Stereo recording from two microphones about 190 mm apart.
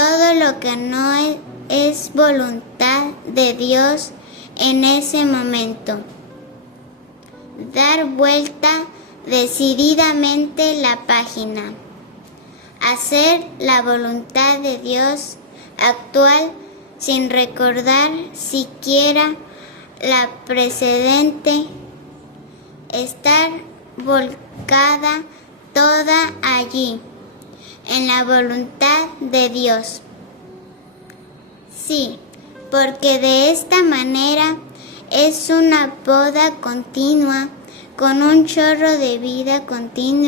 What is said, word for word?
Todo lo que no es, es voluntad de Dios en ese momento. Dar vuelta decididamente la página. Hacer la voluntad de Dios actual sin recordar siquiera la precedente. Estar volcada toda allí, en la voluntad de Dios. Sí, porque de esta manera es una poda continua, con un chorro de vida continua.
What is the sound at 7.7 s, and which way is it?
Child singing, 60° left (ahead or behind).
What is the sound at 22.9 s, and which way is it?
A woman's voice, 60° left (ahead or behind).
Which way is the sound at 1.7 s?
60° left (ahead or behind).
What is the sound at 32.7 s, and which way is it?
A woman's voice, 60° left (ahead or behind).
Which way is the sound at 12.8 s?
60° left (ahead or behind).